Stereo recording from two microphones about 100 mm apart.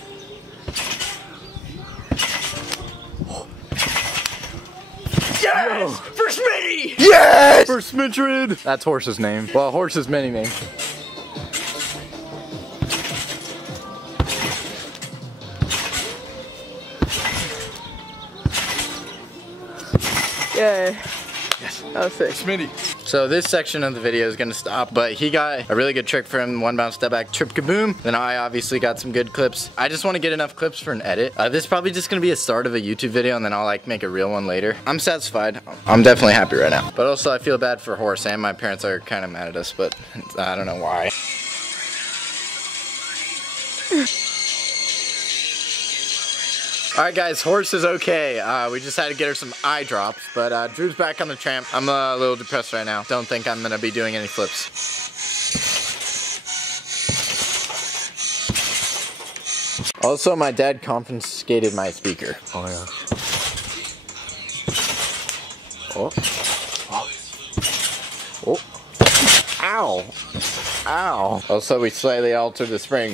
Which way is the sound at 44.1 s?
40° left (ahead or behind).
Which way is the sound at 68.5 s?
20° right (ahead or behind).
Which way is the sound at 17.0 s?
Centre (ahead or behind).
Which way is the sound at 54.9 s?
30° right (ahead or behind).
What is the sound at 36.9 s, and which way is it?
Speech, 10° right (ahead or behind).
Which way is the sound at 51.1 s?
5° right (ahead or behind).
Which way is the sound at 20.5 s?
10° right (ahead or behind).